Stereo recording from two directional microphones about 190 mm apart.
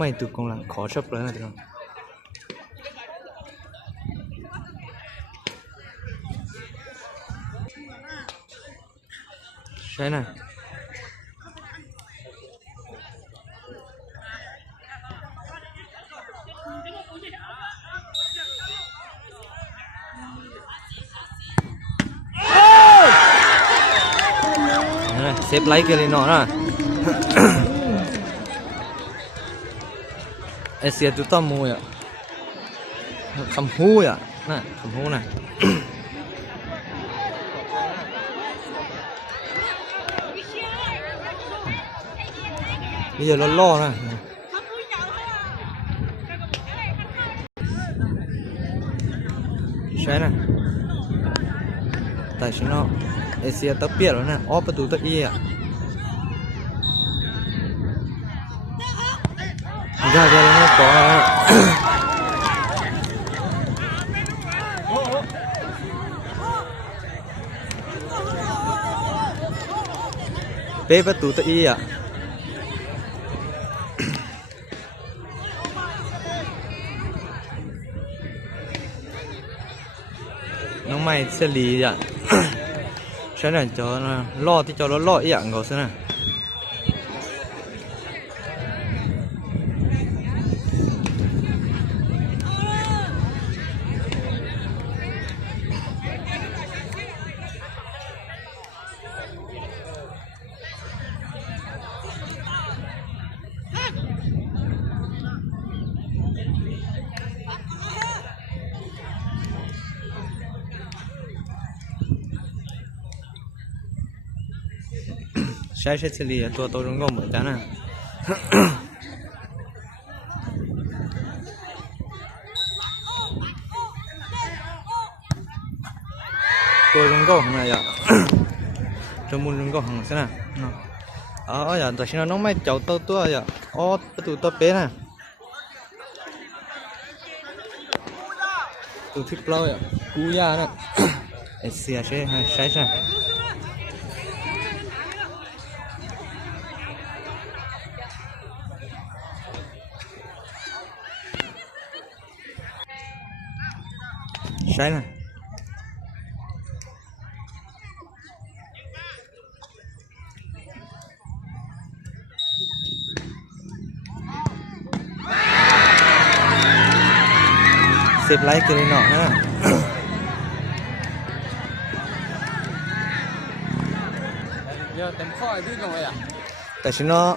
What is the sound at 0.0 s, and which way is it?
Speech, 10° right (ahead or behind).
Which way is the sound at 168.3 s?
15° right (ahead or behind).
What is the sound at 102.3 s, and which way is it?
Music, 30° right (ahead or behind).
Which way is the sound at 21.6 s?
20° right (ahead or behind).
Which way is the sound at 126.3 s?
55° right (ahead or behind).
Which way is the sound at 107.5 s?
30° right (ahead or behind).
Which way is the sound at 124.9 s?
25° right (ahead or behind).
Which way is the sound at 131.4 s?
10° right (ahead or behind).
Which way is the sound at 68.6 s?
25° right (ahead or behind).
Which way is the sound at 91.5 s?
60° right (ahead or behind).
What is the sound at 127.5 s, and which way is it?
Speech, 10° right (ahead or behind).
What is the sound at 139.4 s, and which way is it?
A man's voice, 25° right (ahead or behind).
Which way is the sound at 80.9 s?
10° right (ahead or behind).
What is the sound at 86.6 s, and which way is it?
Basketball bounce, 60° right (ahead or behind).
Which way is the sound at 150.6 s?
55° right (ahead or behind).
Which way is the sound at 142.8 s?
60° right (ahead or behind).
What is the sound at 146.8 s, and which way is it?
Music, 50° right (ahead or behind).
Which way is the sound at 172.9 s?
65° right (ahead or behind).